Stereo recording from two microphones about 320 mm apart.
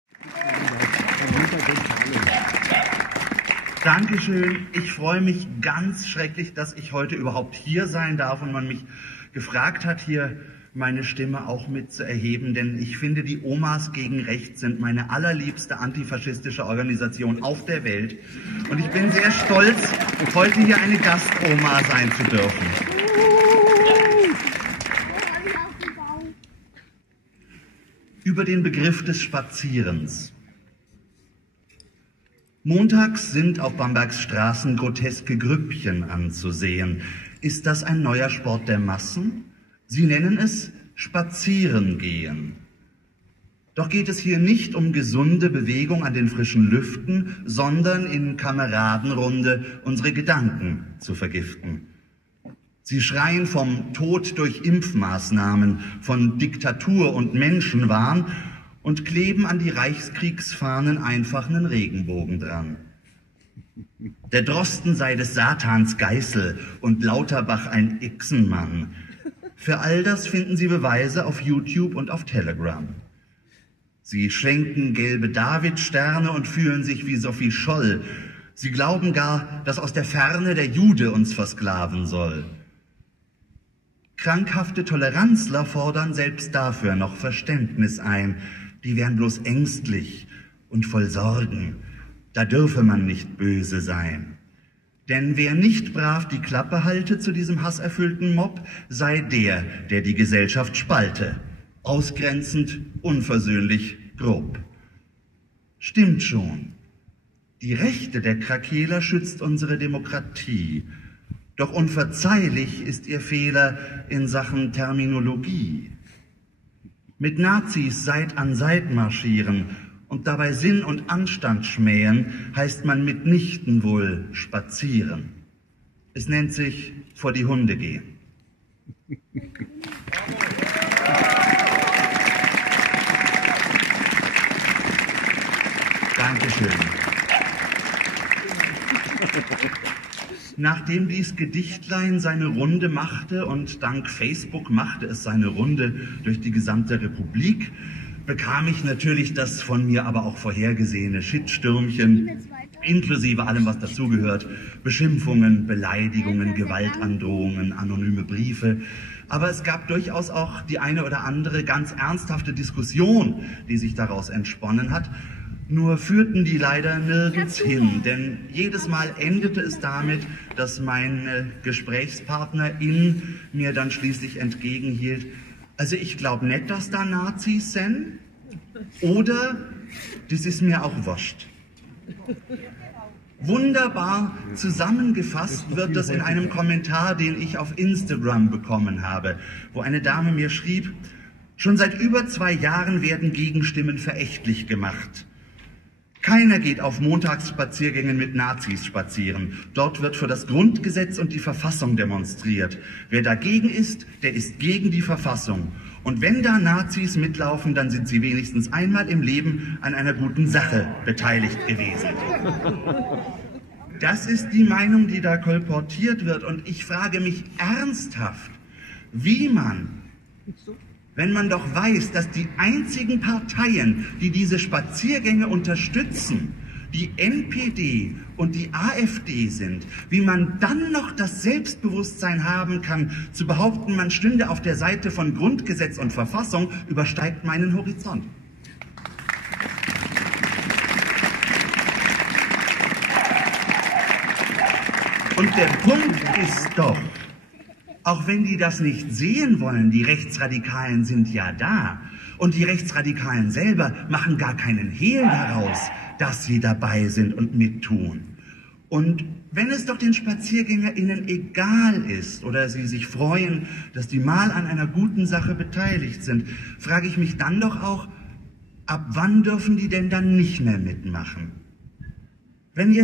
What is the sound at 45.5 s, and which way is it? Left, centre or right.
A man's voice, centre.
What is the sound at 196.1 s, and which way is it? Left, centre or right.
A man's voice, centre.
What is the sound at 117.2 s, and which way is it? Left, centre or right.
A man's voice, centre.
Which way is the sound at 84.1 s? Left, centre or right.
Centre.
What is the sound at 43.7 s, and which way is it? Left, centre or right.
A man's voice, centre.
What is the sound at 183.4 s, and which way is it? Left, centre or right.
A man's voice, centre.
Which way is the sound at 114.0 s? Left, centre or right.
Centre.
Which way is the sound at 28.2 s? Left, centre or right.
Centre.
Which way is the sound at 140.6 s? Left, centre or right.
Centre.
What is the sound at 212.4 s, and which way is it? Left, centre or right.
Speech, left.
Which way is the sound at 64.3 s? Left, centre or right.
Centre.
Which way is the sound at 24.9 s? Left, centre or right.
Centre.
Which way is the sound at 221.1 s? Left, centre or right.
Centre.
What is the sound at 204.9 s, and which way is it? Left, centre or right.
A man's voice, centre.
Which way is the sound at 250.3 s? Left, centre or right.
Centre.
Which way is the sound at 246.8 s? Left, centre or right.
Centre.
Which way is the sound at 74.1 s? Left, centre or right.
Centre.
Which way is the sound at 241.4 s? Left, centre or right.
Left.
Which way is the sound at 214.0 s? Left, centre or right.
Centre.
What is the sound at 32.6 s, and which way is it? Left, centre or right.
A man's voice, centre.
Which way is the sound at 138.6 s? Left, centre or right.
Left.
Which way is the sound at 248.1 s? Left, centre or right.
Centre.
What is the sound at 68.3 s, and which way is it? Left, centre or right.
A man's voice, centre.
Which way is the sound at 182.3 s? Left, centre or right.
Left.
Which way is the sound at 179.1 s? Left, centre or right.
Centre.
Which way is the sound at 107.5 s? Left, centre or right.
Centre.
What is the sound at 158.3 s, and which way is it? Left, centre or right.
A man's voice, centre.